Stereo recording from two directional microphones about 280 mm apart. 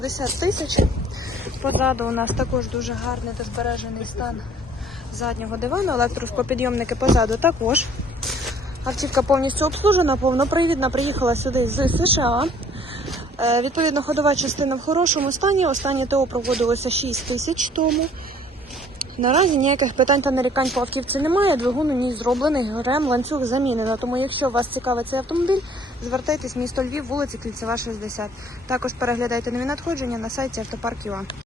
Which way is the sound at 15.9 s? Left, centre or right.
Right.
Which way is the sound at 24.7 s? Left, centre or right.
Centre.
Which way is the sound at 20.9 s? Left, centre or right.
Centre.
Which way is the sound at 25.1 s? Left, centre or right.
Centre.